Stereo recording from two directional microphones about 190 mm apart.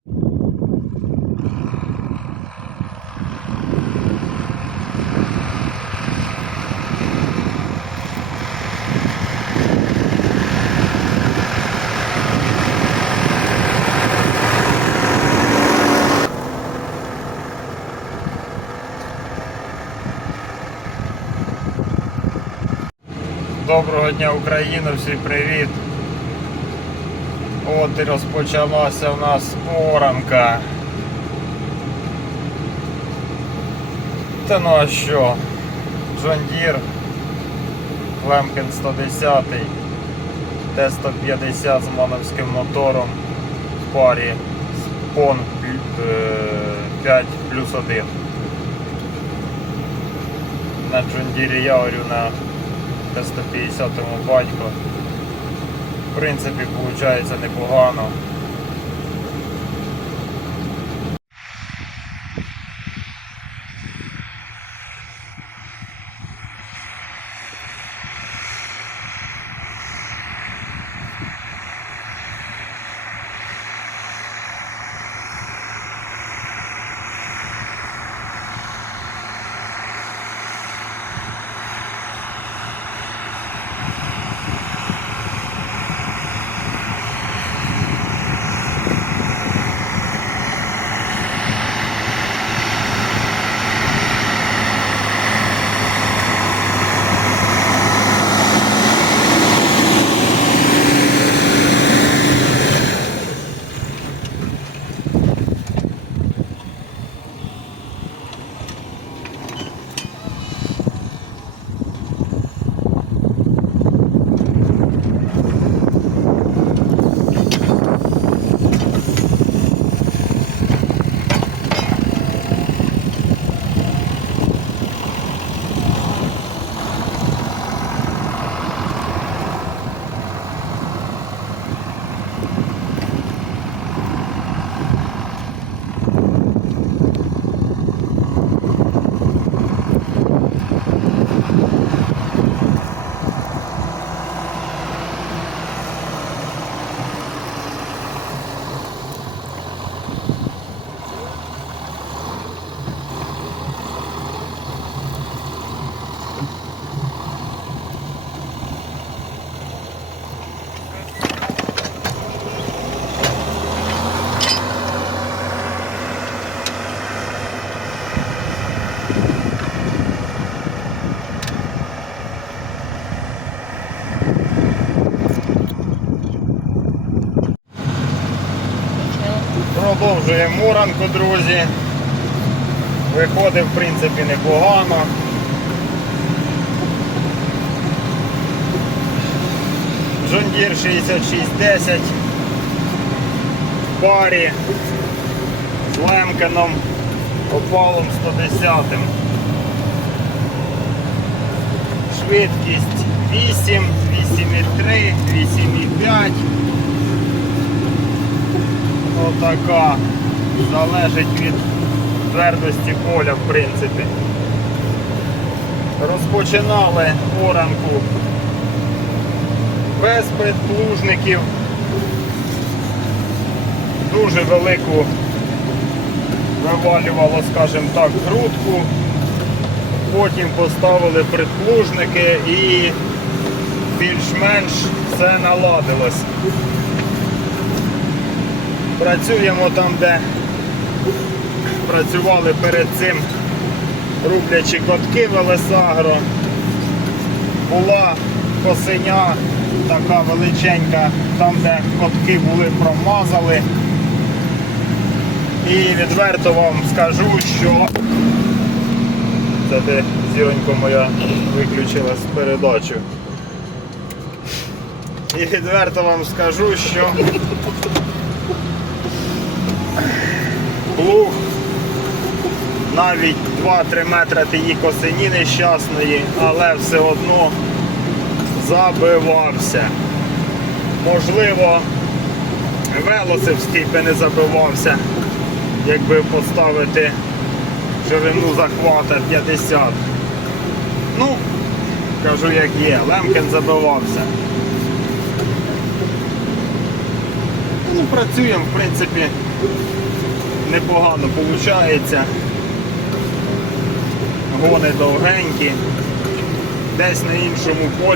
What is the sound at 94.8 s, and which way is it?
Vehicle, 5° left (ahead or behind).